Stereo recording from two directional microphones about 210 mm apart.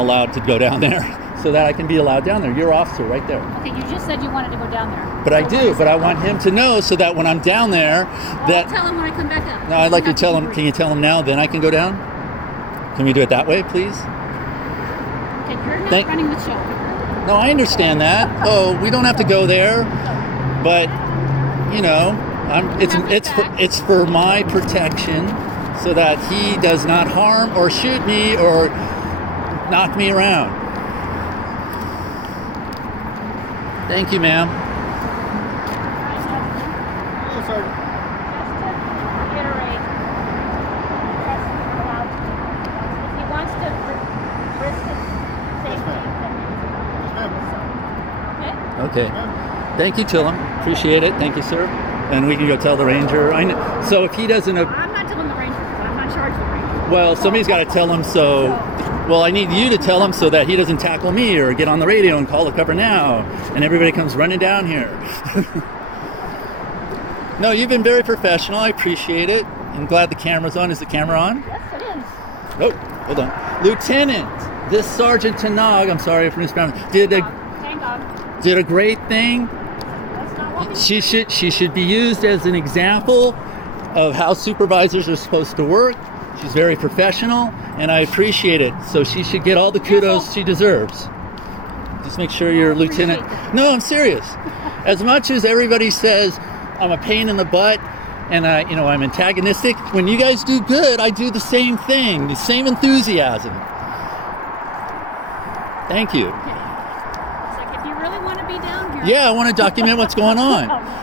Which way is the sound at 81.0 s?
45° right (ahead or behind).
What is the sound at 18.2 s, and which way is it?
Speech, 90° right.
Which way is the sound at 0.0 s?
35° right (ahead or behind).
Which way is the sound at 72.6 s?
40° right (ahead or behind).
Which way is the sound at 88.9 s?
45° right (ahead or behind).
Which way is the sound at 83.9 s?
35° right (ahead or behind).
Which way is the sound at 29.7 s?
40° right (ahead or behind).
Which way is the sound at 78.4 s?
30° right (ahead or behind).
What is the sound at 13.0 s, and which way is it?
Speech, 30° right (ahead or behind).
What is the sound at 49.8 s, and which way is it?
Speech, 25° right (ahead or behind).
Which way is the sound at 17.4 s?
30° right (ahead or behind).